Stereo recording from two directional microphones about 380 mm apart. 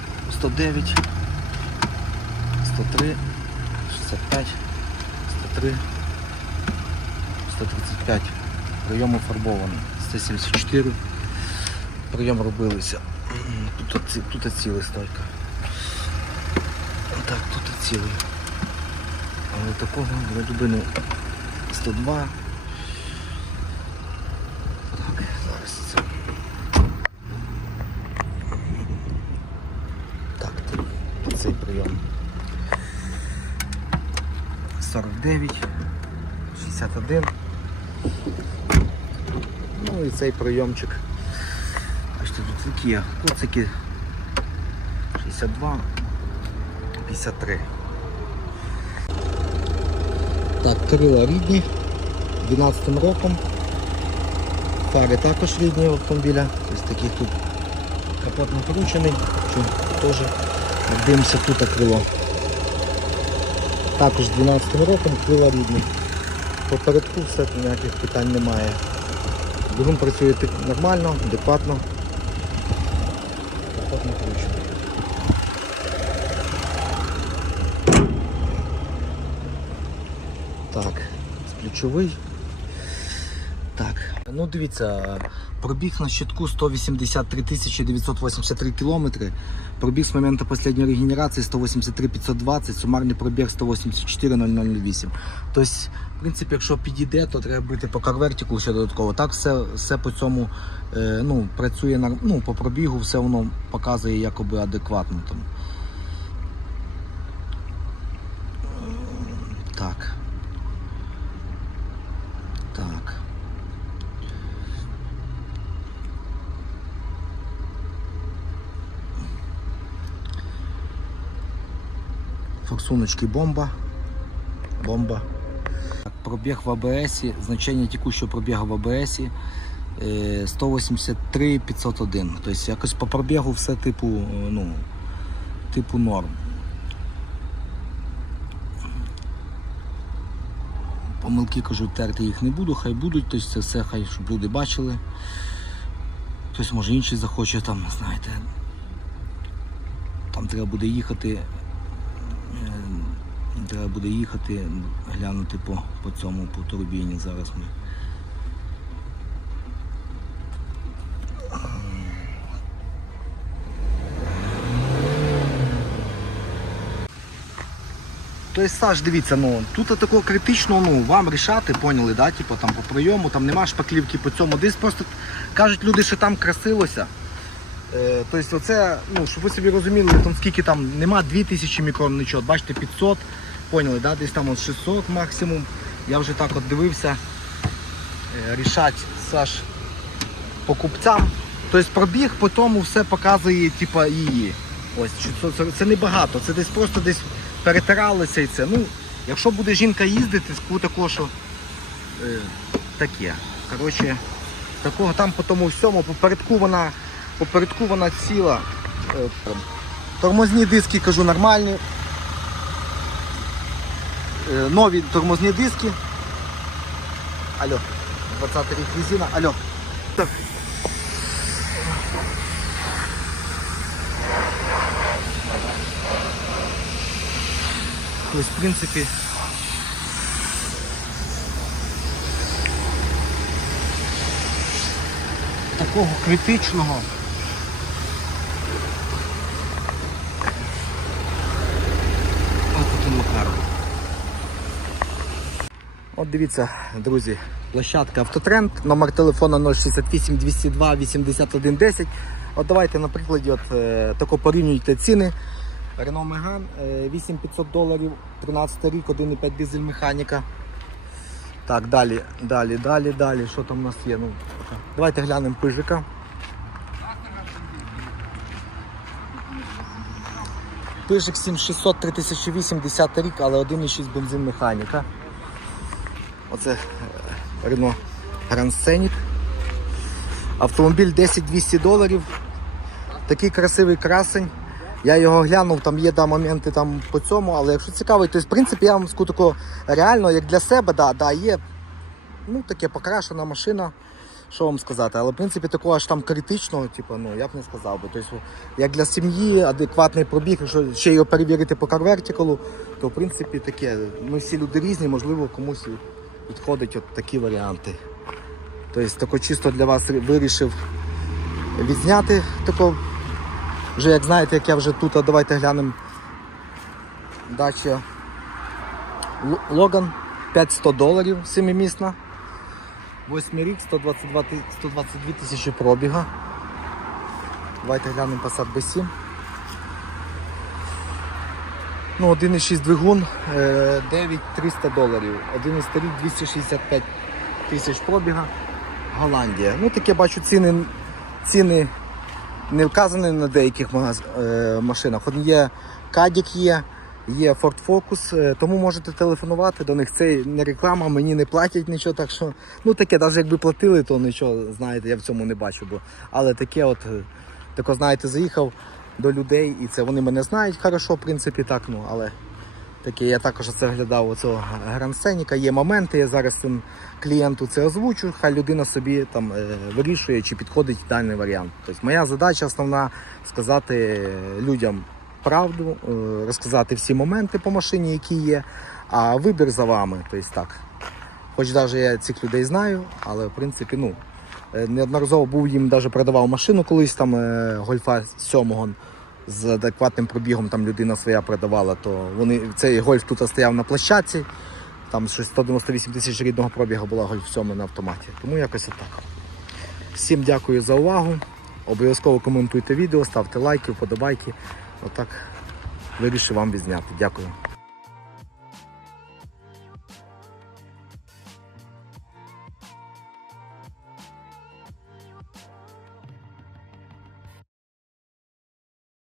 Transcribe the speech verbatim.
сто дев'ять, сто три, шістдесят п'ять, сто три, сто тридцять п'ять. Прийоми фарбовані. сто сімдесят чотири. Прийом робилися. Тут, тут цілий стойка. Так, тут цілий. Але такого дубини сто два. Так, зараз це. Так, тут цей прийом. сорок дев'ять, шістдесят один. Ну і цей прийомчик. Бачите, тут такі куцики. шістдесят два, п'ятдесят три. Так, крила рідні, дванадцятим роком. Фари також рідні автомобіля. Ось такий тут капот накручений. Теж дивимося тут крило. Також дванадцятим роком крила рідні. Попередку все, ніяких питань немає. Двигун працює нормально, адекватно. Капот накручений. Так, ключовий. Так, ну дивіться, пробіг на щитку сто вісімдесят три тисячі дев'ятсот вісімдесят три кілометри. Пробіг з моменту останньої регенерації сто вісімдесят три тисячі п'ятсот двадцять, сумарний пробіг сто вісімдесят чотири тисячі вісім. Тобто, в принципі, якщо підійде, то треба бити по карвертику ще додатково. Так все, все по цьому е, ну, працює, на, ну, по пробігу, все воно показує якоби адекватно. Там. Так. Так. Форсуночки бомба. Бомба. Пробіг в АБС, значення текущого пробігу в АБС сто вісімдесят три тисячі п'ятсот один. Тобто якось по пробігу все типу, ну, типу норм. Помилки, кажу, терти їх не буду, хай будуть, тобто це все хай, щоб люди бачили. Хтось може інший захоче там, знаєте, там треба буде їхати, треба буде їхати, глянути по, по цьому, по турбіні. Зараз ми. Тобто, Саш, дивіться, ну, тут такого критичного, ну, вам рішати, поняли, да, типу, там, по прийому, там нема шпаклівки по цьому, десь просто кажуть люди, що там красилося. Е, тобто, оце, ну, щоб ви собі розуміли, там скільки там, нема дві тисячі мікрон, нічого, бачите, п'ятсот, поняли, да, десь там от шістсот максимум, я вже так от дивився, е, рішать, Саш, покупцям, тобто, пробіг по тому все показує, типу, її, ось, це, це небагато, це десь просто десь перетиралися і це. Ну, якщо буде жінка їздити, скажу такого, що е, таке. Коротше, такого там по тому всьому, попередку вона, попередку вона ціла. Е, Тормозні диски, кажу, нормальні. Нові тормозні диски. Алло, двадцятий рік резина. Алло. Так. Ось, в принципі, такого критичного отаким макаром. От дивіться, друзі, площадка Автотренд, номер телефона нуль шістдесят вісім двісті два вісімдесят один десять. От давайте на прикладі от, е, тако порівнюйте ціни. Renault Megane, вісім тисяч п'ятсот доларів, тринадцятий рік, один і п'ять дизель механіка. Так, далі, далі, далі, далі, що там у нас є? Ну, давайте глянемо пижика. Пижик сім шістсот, три тисячі вісім, десятий рік, але один і шість бензин механіка. Оце Renault Grand Scenic. Автомобіль десять двісті доларів. Такий красивий красень. Я його глянув, там є да, моменти там по цьому, але якщо цікавий, то в принципі я вам скажу тако, реально, як для себе, да, да, є ну, таке покрашена машина, що вам сказати, але в принципі такого аж там критичного, типу, ну, я б не сказав би. Тобто, як для сім'ї, адекватний пробіг, якщо ще його перевірити по CarVertical, то в принципі таке, ми всі люди різні, можливо комусь підходять от такі варіанти. Тобто тако чисто для вас вирішив відзняти тако. Вже як знаєте, як я вже тут, а давайте глянемо Dacia Logan, п'ять сто доларів, семимісна, восьмий рік, сто двадцять дві тисячі пробіга. Давайте глянемо Passat бі сім. Ну, один і шість двигун, дев'ять тисяч триста доларів, одинадцятий рік, двісті шістдесят п'ять тисяч пробіга, Голландія. Ну, таке бачу ціни, ціни не вказані на деяких машинах. От є Кадік, є, є Ford Focus, тому можете телефонувати до них. Це не реклама, мені не платять нічого, так що, ну таке, навіть якби платили, то нічого, знаєте, я в цьому не бачу. Бо, але таке от, тако, знаєте, заїхав до людей, і це вони мене знають хорошо, в принципі, так, ну, але таке, я також це глядав оцього Grand Scenic, є моменти, я зараз цим клієнту це озвучу, хай людина собі там е, вирішує, чи підходить даний варіант. Тобто моя задача основна сказати людям правду, е, розказати всі моменти по машині, які є, а вибір за вами. Тобто так. Хоч навіть я цих людей знаю, але в принципі, ну, неодноразово був їм, навіть продавав машину колись, там е, Гольфа сьомого, з адекватним пробігом там людина своя продавала, то вони, цей Гольф тут стояв на площадці, там щось сто дев'яносто вісім тисяч рідного пробігу була Гольф сьомий на автоматі. Тому якось отак. Всім дякую за увагу. Обов'язково коментуйте відео, ставте лайки, вподобайки. Отак вирішив вам відзняти. Дякую.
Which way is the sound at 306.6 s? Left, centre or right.
Centre.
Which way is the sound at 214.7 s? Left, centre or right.
Centre.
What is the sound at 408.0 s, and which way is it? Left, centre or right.
Music, centre.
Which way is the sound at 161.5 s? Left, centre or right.
Centre.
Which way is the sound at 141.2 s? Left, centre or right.
Centre.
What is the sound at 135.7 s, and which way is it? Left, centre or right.
Speech, centre.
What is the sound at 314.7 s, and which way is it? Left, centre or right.
Speech, centre.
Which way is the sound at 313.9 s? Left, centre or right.
Centre.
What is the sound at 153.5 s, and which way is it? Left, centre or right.
Speech, centre.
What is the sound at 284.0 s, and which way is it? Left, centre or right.
Speech, centre.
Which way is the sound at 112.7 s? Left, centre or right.
Centre.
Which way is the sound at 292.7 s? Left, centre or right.
Centre.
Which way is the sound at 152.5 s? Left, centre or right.
Centre.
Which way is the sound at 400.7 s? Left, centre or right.
Centre.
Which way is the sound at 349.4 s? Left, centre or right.
Centre.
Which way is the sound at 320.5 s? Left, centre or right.
Centre.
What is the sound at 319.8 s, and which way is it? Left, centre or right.
Speech, centre.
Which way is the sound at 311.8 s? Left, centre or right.
Centre.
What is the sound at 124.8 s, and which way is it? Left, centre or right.
Speech, centre.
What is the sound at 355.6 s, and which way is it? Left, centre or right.
Speech, centre.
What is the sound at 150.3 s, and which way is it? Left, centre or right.
Speech, centre.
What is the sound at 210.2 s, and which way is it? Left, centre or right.
Speech, centre.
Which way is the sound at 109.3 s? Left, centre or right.
Centre.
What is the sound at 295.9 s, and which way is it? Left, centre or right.
Speech, centre.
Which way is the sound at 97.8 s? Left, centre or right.
Centre.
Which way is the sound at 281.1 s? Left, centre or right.
Centre.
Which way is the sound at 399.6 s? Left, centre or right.
Centre.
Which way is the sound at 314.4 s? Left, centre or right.
Left.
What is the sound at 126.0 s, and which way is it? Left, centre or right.
Speech, centre.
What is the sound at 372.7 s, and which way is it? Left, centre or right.
Speech, centre.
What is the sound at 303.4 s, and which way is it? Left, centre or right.
Speech, centre.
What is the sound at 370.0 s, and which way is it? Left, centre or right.
Speech, centre.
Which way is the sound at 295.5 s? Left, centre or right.
Centre.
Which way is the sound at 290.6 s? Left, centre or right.
Centre.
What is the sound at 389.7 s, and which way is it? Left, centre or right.
Speech, centre.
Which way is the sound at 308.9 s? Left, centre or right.
Centre.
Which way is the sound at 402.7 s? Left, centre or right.
Centre.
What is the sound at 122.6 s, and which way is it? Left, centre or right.
Speech, centre.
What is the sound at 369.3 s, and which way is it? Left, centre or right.
Speech, right.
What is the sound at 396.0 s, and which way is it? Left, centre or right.
Speech, centre.